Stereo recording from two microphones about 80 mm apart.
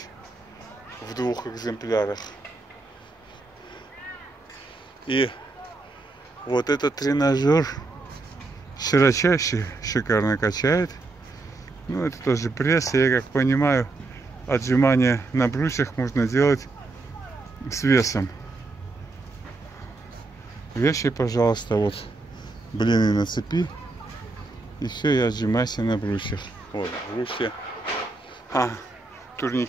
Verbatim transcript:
в двух экземплярах. И вот этот тренажер широчайший, шикарно качает. Ну, это тоже пресс. Я как понимаю, отжимания на брусьях можно делать с весом. Вешай, пожалуйста, вот блины на цепи. И все, и отжимайся на брусьях. Вот, брусья. А, турники.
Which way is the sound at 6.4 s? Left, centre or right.
Left.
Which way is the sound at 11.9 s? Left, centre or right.
Left.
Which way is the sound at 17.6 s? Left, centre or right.
Left.